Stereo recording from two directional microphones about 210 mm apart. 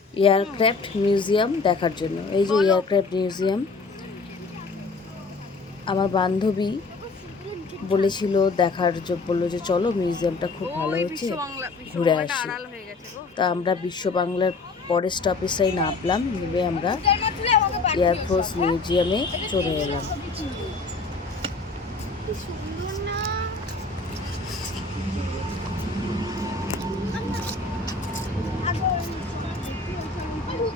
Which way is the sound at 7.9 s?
25° left (ahead or behind).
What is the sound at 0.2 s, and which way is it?
Speech, 25° left (ahead or behind).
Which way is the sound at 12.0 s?
20° left (ahead or behind).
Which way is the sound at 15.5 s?
20° left (ahead or behind).